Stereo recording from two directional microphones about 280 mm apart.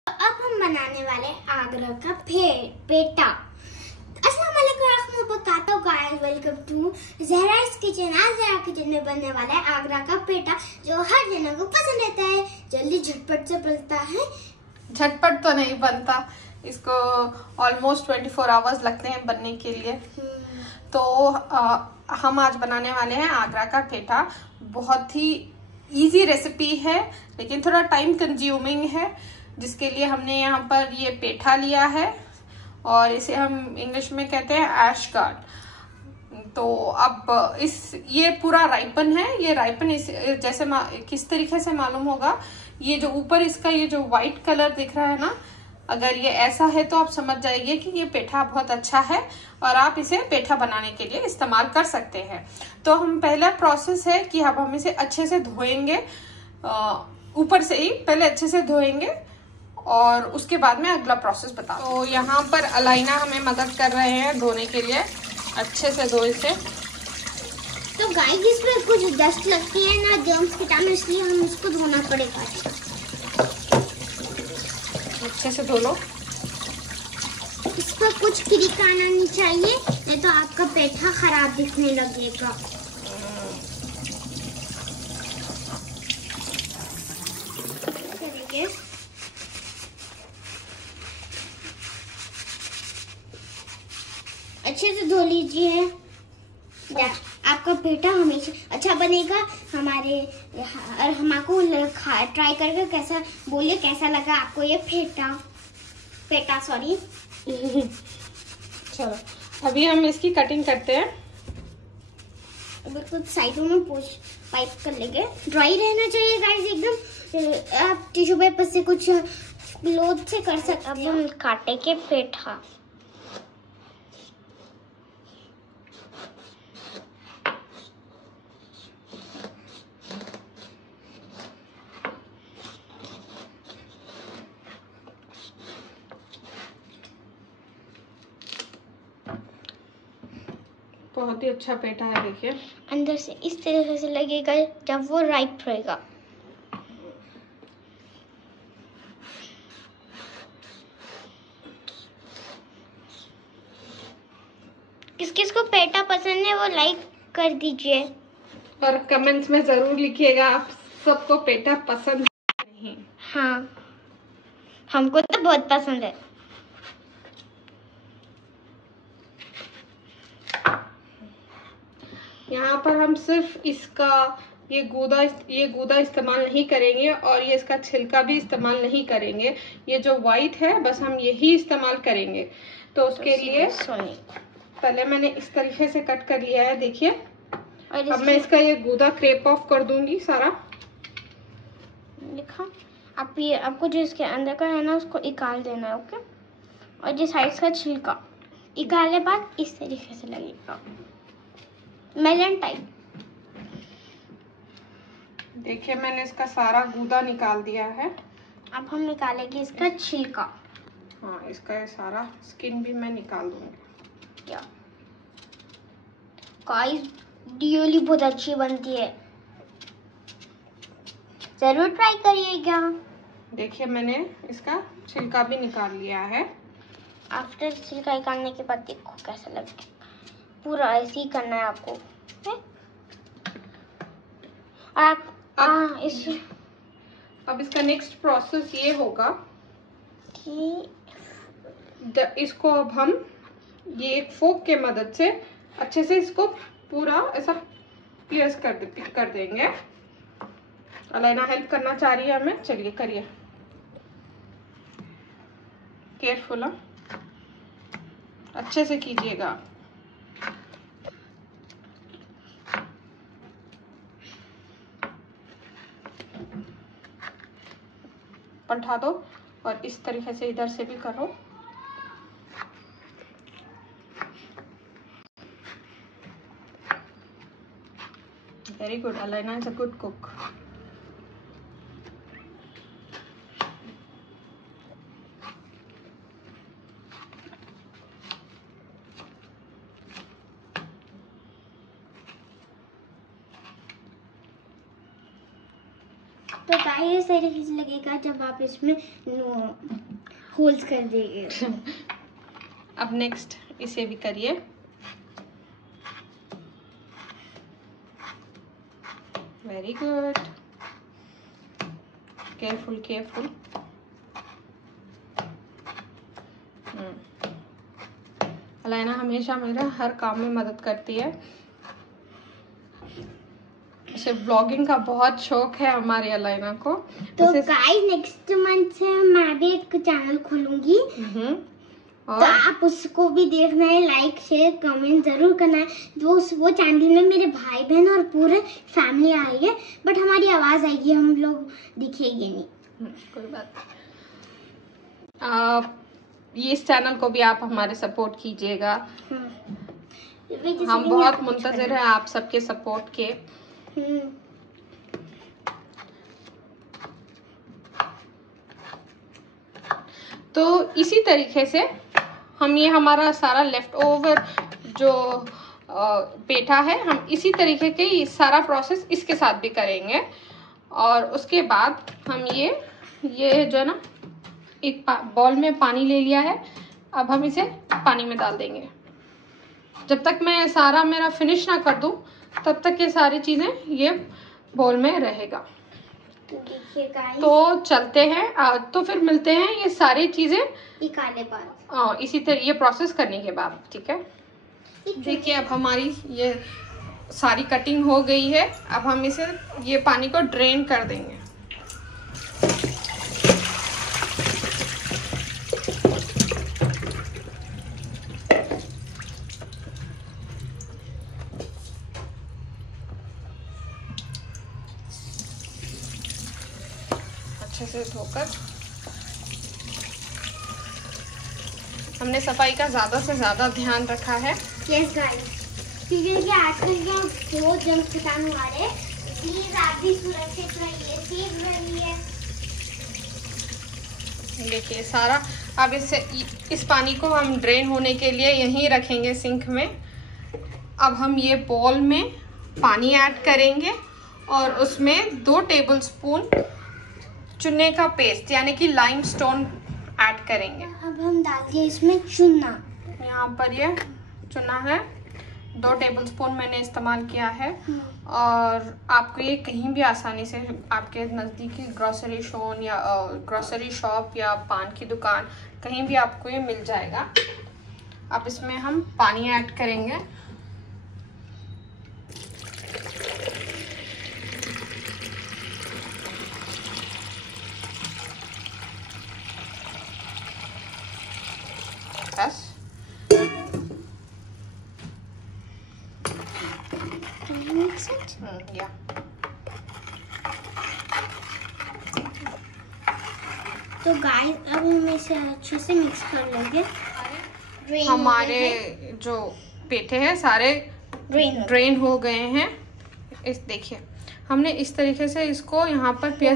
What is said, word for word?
अब हम बनाने वाले आगरा का पेठा। अस्सलाम वालेकुम गाइस, वेलकम टू ज़हरा's किचन। आज ज़हरा किचन में बनने वाला है आगरा का पेठा, जो हर जन को पसंद रहता है, जल्दी झटपट से बनता है। झटपट तो नहीं बनता, इसको ऑलमोस्ट चौबीस आवर्स लगते हैं बनने के लिए। तो आ, हम आज बनाने वाले हैं आगरा का पेठा। बहुत ही इजी रेसिपी है, लेकिन थोड़ा टाइम कंज्यूमिंग है, जिसके लिए हमने यहाँ पर ये पेठा लिया है और इसे हम इंग्लिश में कहते हैं एशगार्ड। तो अब इस ये पूरा राइपन है। ये राइपन इस जैसे किस तरीके से मालूम होगा, ये जो ऊपर इसका ये जो व्हाइट कलर दिख रहा है ना, अगर ये ऐसा है तो आप समझ जाइए कि ये पेठा बहुत अच्छा है और आप इसे पेठा बनाने के लिए इस्तेमाल कर सकते हैं। तो हम पहला प्रोसेस है कि अब हम इसे अच्छे से धोएंगे, ऊपर से ही पहले अच्छे से धोएंगे और उसके बाद में अगला प्रोसेस बता। तो यहाँ पर अलाइना हमें मदद कर रहे हैं धोने के लिए। अच्छे से धो इसे। तो गाइस इसमें कुछ डस्ट लगती है ना, जर्म्स कीटाणु, इसलिए हम इसको धोना पड़ेगा। अच्छे से धो लो। इस पर कुछ किरीक आना नहीं चाहिए, नहीं तो आपका पेठा खराब दिखने लगेगा। अच्छे से धो लीजिए, आपका पेठा हमेशा अच्छा बनेगा। हमारे और हमको ट्राई करके कैसा बोलिए कैसा लगा आपको ये पेठा पेठा सॉरी। चलो अभी हम इसकी कटिंग करते हैं। अभी कुछ साइडों में पोच पाइप कर लेंगे। ड्राई रहना चाहिए गाइस एकदम। आप टिश्यू पेपर से कुछ क्लोथ से कर सकते हैं। अब हम काटेंगे पेठा। बहुत ही अच्छा पेठा है, देखिए अंदर से इस तरह से लगेगा जब वो राइप रहेगा। किस किस को पेठा पसंद है वो लाइक कर दीजिए और कमेंट्स में जरूर लिखिएगा आप सबको पेठा पसंद है नहीं। हाँ, हमको तो बहुत पसंद है। यहाँ पर हम सिर्फ इसका ये गूदा ये गूदा इस्तेमाल नहीं करेंगे और ये इसका छिलका भी इस्तेमाल नहीं करेंगे। ये जो व्हाइट है बस हम यही इस्तेमाल करेंगे। तो उसके तो लिए पहले मैंने इस तरीके से कट कर लिया है, देखिए। और अब मैं इसका ये गूदा क्रेप ऑफ कर दूंगी सारा। देखा आप, ये आपको जो इसके अंदर का है ना उसको निकाल देना है, ओके। और जो साइड का छिलका निकालने बाद इस तरीके से लगेगा मेलन टाइप। देखिए मैंने इसका सारा गूदा निकाल दिया है। अब हम निकालेंगे इसका छिलका। हाँ, इसका ये सारा स्किन भी मैं निकाल दूंगी। क्या गाइस डियोली बहुत अच्छी बनती है, जरूर ट्राई करिएगा। देखिए मैंने इसका छिलका भी निकाल लिया है। आफ्टर छिलका निकालने के बाद देखो कैसा लगेगा। पूरा ऐसे ही करना है आपको है? आप अब, इस अब इसका नेक्स्ट प्रोसेस ये होगा कि इसको अब हम ये एक फोक के मदद से अच्छे से इसको पूरा ऐसा प्रेस कर दे, कर देंगे। अलाइना हेल्प करना चाह रही है हमें, चलिए करिए केयरफुल, अच्छे से कीजिएगा। पलटा दो और इस तरीके से इधर से भी करो। Very good, Alaina is a good cook. तो ये सही तरीके से लगेगा जब आप इसमें होल्स कर देंगे। अब नेक्स्ट इसे भी करिए। Very good, careful careful. Alaina हमेशा मेरा हर काम में मदद करती है। उसे ब्लॉगिंग का बहुत शौक है हमारी अलाइना को। तो गाइस नेक्स्ट मंथ से मैं भी एक चैनल खोलूंगी, और तो आप उसको भी देखना है, लाइक शेयर कमेंट जरूर करना है। तो वो चैनल में मेरे भाई बहन और पूरे फैमिली आएगी, बट हमारी आवाज आएगी, हम लोग दिखेंगे नहीं। कोई बात नहीं, आप इस चैनल को भी आप हमारे सपोर्ट कीजिएगा। हम बहुत मुंतजर है आप सबके सपोर्ट के। तो इसी तरीके से हम ये हमारा सारा लेफ्ट ओवर जो पेठा है, हम इसी तरीके के ये सारा प्रोसेस इसके साथ भी करेंगे। और उसके बाद हम ये ये जो है ना, एक बॉल में पानी ले लिया है, अब हम इसे पानी में डाल देंगे। जब तक मैं सारा मेरा फिनिश ना कर दूं तब तक ये सारी चीजें ये बॉल में रहेगा। तो चलते हैं, तो फिर मिलते हैं ये सारी चीजें निकालने बाद, इसी तरह ये प्रोसेस करने के बाद। ठीक है, देखिए अब हमारी ये सारी कटिंग हो गई है। अब हम इसे ये पानी को ड्रेन कर देंगे। अच्छे से धोकर हमने सफाई का ज्यादा से ज्यादा ध्यान रखा है। यस गाइस, क्योंकि आजकल के बहुत जंग कीटाणु आ रहे हैं, प्लीज आप भी सुरक्षित रहिए, सेफ रहिए। देखिए सारा, अब इस इस पानी को हम ड्रेन होने के लिए यहीं रखेंगे सिंक में। अब हम ये बॉल में पानी ऐड करेंगे और उसमें दो टेबलस्पून चुने का पेस्ट यानी कि लाइमस्टोन ऐड करेंगे। अब हम डालेंगे इसमें चुना। यहाँ पर ये चुना है, दो टेबलस्पून मैंने इस्तेमाल किया है। और आपको ये कहीं भी आसानी से आपके नज़दीकी ग्रोसरी शॉप या ग्रोसरी शॉप या पान की दुकान कहीं भी आपको ये मिल जाएगा। अब इसमें हम पानी ऐड करेंगे। बस या तो गाइस अब हम इसे अच्छे से मिक्स कर लेंगे। हमारे जो पेठे हैं सारे ड्रेन ड्रेन हो गए हैं। इस देखिए हमने इस तरीके से इसको यहाँ पर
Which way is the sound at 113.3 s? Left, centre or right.
Centre.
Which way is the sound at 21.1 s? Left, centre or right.
Centre.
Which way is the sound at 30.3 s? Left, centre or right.
Centre.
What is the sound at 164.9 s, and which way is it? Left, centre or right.
A woman's voice, centre.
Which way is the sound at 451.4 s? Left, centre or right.
Right.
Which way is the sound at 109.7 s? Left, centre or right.
Centre.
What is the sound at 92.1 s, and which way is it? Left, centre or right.
Sanding, centre.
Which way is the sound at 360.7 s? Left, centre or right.
Centre.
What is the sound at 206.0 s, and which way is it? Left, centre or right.
A woman's voice, left.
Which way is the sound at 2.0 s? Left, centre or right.
Right.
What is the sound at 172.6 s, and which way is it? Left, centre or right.
A woman's voice, left.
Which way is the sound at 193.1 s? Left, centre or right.
Centre.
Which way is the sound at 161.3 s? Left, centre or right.
Left.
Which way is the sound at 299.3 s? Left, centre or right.
Right.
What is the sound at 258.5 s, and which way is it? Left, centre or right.
A woman's voice, centre.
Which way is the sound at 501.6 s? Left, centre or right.
Centre.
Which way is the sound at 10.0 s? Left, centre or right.
Right.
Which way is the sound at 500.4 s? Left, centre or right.
Centre.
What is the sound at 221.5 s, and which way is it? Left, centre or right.
A woman's voice, centre.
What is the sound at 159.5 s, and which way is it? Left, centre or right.
A woman's voice, left.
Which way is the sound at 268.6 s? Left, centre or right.
Centre.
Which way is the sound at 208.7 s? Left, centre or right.
Centre.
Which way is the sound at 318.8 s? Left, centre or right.
Centre.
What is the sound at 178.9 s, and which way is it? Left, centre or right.
A woman's voice, left.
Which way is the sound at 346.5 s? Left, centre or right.
Centre.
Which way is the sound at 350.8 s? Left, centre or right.
Centre.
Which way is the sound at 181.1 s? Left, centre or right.
Left.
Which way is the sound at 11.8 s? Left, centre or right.
Right.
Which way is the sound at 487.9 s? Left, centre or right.
Right.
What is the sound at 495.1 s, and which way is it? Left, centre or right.
A woman's voice, right.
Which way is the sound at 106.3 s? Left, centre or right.
Centre.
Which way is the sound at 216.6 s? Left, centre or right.
Centre.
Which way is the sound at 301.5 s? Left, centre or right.
Centre.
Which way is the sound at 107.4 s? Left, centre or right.
Centre.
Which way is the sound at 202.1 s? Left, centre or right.
Centre.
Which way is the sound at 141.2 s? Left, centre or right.
Left.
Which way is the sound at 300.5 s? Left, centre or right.
Right.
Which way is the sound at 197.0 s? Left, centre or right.
Centre.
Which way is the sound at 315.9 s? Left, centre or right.
Centre.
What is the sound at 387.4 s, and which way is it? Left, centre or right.
A woman's voice, centre.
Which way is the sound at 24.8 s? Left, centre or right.
Centre.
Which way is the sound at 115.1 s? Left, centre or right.
Centre.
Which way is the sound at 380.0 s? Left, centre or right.
Centre.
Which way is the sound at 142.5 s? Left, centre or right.
Centre.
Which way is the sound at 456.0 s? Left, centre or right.
Centre.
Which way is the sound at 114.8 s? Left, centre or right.
Centre.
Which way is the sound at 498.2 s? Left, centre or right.
Centre.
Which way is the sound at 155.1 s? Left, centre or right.
Centre.